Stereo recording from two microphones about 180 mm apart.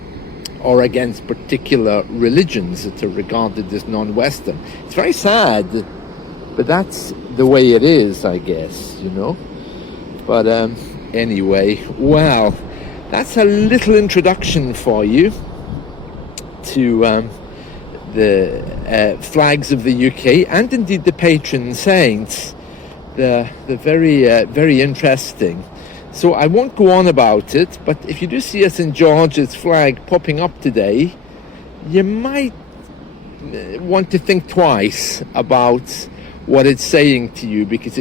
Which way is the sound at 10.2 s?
25° left (ahead or behind).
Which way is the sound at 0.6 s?
50° left (ahead or behind).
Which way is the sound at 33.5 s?
45° left (ahead or behind).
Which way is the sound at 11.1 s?
45° left (ahead or behind).